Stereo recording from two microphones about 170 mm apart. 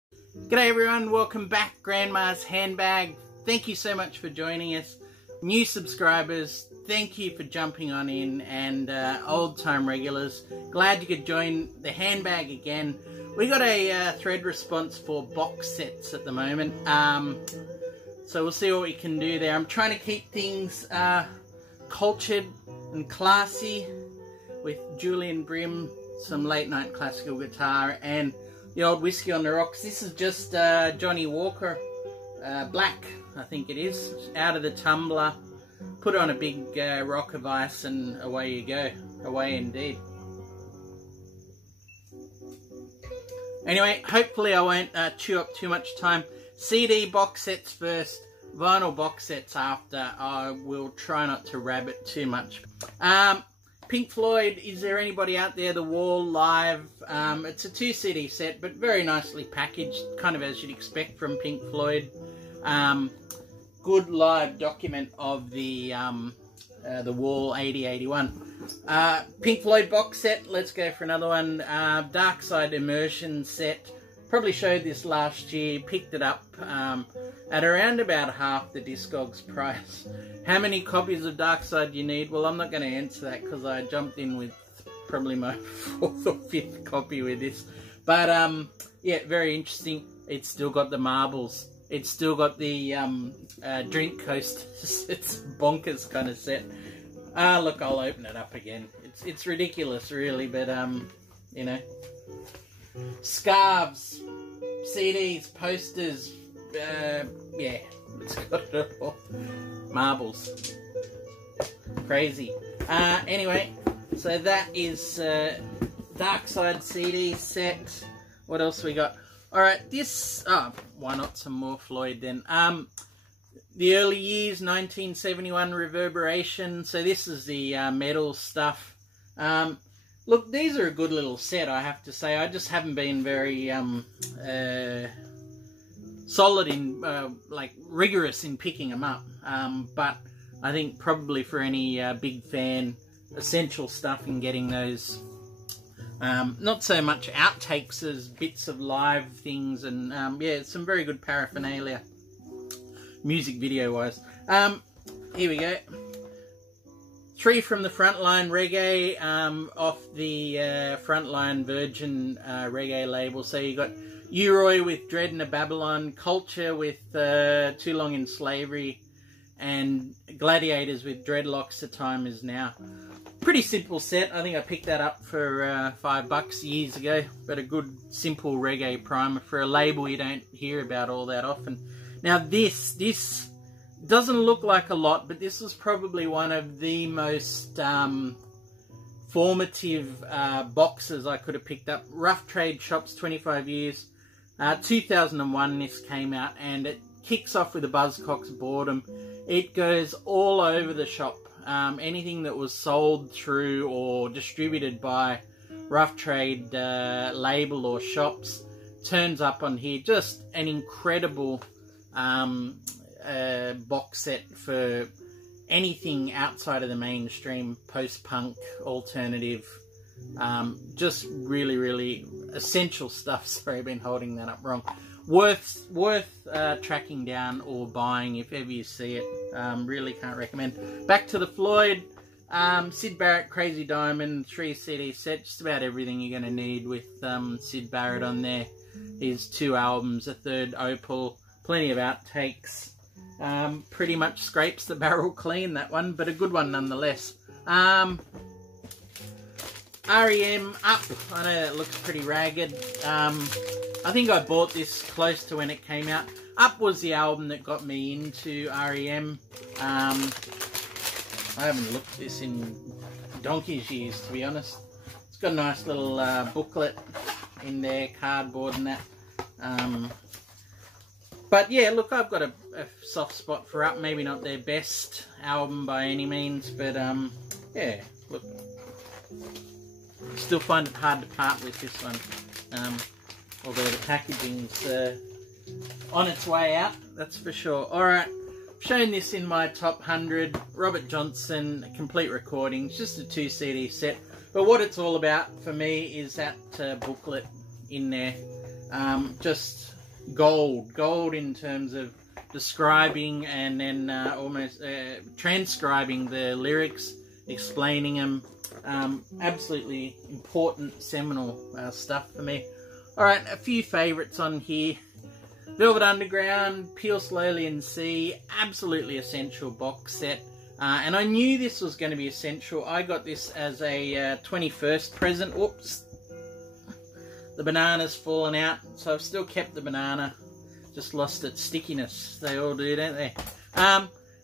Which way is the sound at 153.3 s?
10° right (ahead or behind).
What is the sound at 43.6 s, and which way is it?
Speech, 5° right (ahead or behind).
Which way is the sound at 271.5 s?
10° right (ahead or behind).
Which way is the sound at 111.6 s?
10° left (ahead or behind).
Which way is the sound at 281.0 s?
10° right (ahead or behind).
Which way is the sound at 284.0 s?
15° right (ahead or behind).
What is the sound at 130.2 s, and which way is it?
Speech, centre (ahead or behind).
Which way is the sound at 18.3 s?
5° right (ahead or behind).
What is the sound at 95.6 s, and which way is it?
Speech, 10° right (ahead or behind).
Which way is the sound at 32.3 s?
10° right (ahead or behind).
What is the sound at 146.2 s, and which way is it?
Speech, centre (ahead or behind).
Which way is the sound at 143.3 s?
15° right (ahead or behind).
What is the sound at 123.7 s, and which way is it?
Speech, 10° right (ahead or behind).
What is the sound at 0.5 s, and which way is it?
Speech, 10° right (ahead or behind).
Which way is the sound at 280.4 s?
5° left (ahead or behind).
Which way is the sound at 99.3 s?
10° right (ahead or behind).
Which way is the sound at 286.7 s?
10° right (ahead or behind).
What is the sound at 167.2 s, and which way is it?
Speech, 10° right (ahead or behind).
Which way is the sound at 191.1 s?
10° right (ahead or behind).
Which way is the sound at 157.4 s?
10° right (ahead or behind).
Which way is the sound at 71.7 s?
10° right (ahead or behind).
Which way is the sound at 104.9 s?
5° right (ahead or behind).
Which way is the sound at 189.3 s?
10° right (ahead or behind).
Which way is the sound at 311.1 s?
10° right (ahead or behind).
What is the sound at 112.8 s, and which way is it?
Speech, 10° right (ahead or behind).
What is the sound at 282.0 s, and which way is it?
Typewriter, 5° right (ahead or behind).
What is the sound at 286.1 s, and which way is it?
Speech, 20° right (ahead or behind).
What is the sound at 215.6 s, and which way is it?
Speech, 15° right (ahead or behind).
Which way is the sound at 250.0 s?
10° right (ahead or behind).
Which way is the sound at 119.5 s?
Centre (ahead or behind).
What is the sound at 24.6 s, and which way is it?
Speech, 10° right (ahead or behind).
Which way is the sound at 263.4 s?
10° right (ahead or behind).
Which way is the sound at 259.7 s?
5° right (ahead or behind).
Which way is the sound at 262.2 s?
Centre (ahead or behind).